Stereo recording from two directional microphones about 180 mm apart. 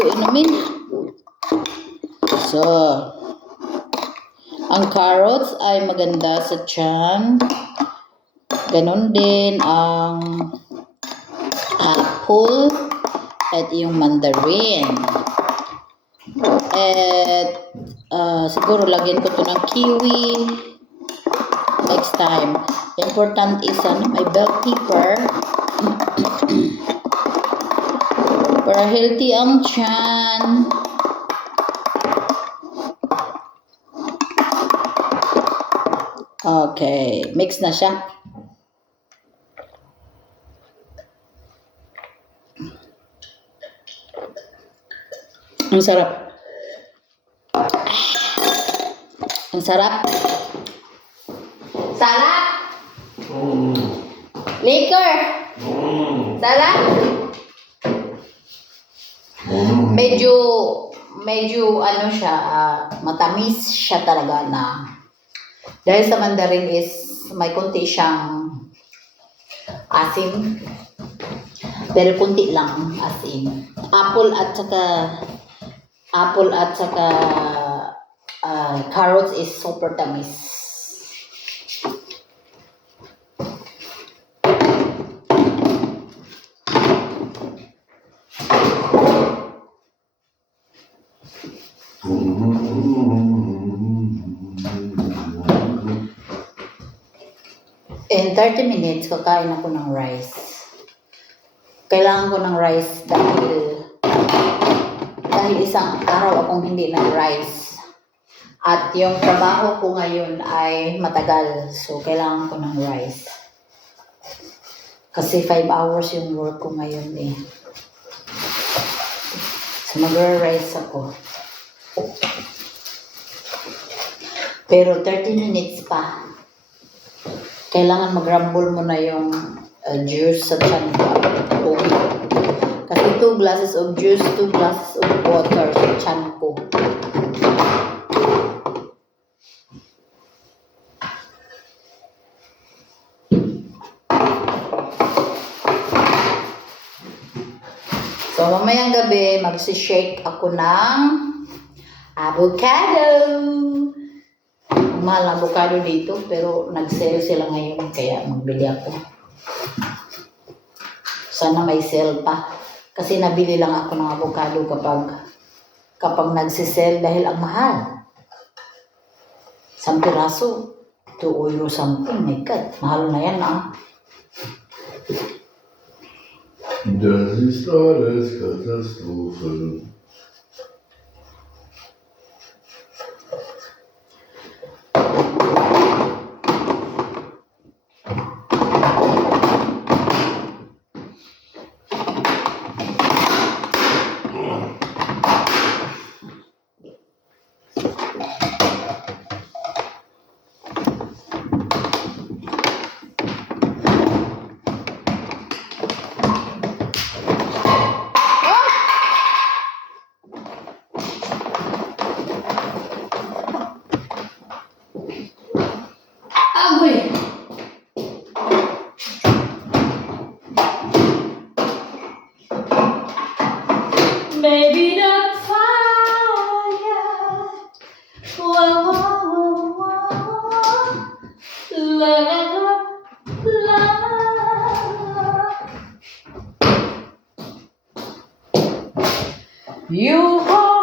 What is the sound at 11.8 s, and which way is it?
Dishes, 30° right (ahead or behind).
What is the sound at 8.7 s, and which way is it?
Speech, 30° right (ahead or behind).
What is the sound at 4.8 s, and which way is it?
Speech, 30° right (ahead or behind).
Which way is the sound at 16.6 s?
5° left (ahead or behind).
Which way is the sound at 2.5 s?
30° right (ahead or behind).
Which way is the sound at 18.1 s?
30° right (ahead or behind).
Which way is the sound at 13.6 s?
30° right (ahead or behind).